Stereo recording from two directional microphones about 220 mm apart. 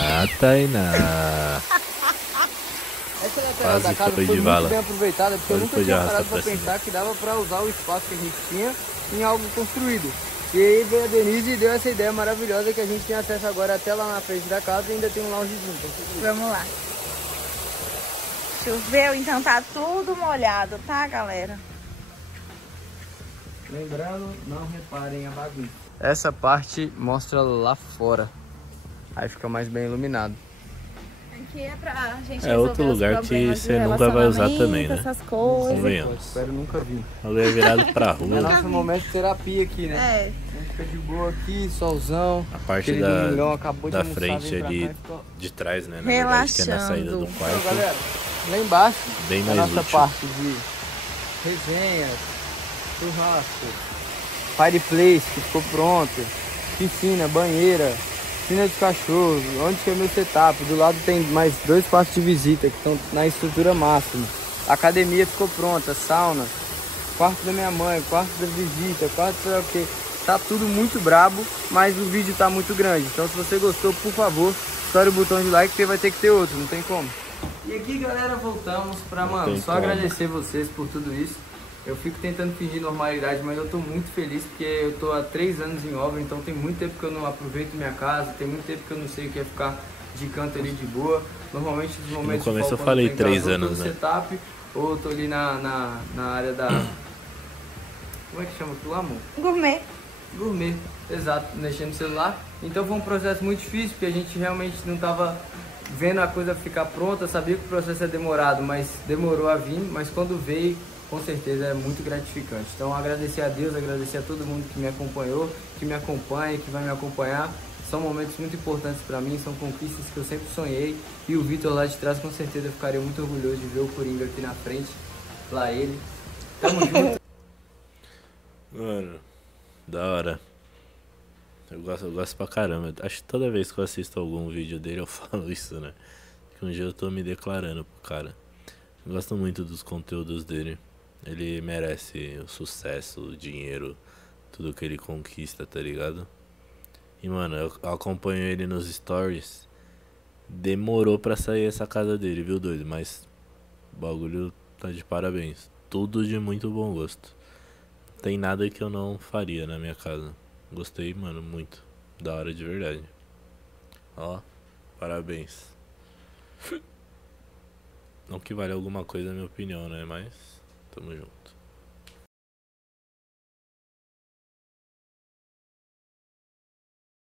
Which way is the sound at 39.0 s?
25° right (ahead or behind).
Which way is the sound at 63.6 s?
15° right (ahead or behind).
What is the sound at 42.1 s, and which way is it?
Speech, 25° right (ahead or behind).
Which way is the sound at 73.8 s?
10° left (ahead or behind).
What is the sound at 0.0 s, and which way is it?
Speech, centre (ahead or behind).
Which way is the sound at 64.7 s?
Centre (ahead or behind).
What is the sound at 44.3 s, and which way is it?
Speech, centre (ahead or behind).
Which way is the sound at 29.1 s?
10° right (ahead or behind).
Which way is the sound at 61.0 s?
5° right (ahead or behind).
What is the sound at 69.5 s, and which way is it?
Speech, 15° left (ahead or behind).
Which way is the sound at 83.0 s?
5° right (ahead or behind).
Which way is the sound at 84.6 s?
5° right (ahead or behind).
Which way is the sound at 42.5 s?
Centre (ahead or behind).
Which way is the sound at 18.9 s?
10° right (ahead or behind).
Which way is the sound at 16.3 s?
15° right (ahead or behind).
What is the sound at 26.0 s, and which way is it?
Speech, 10° right (ahead or behind).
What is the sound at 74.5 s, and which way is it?
Speech, centre (ahead or behind).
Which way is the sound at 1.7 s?
30° right (ahead or behind).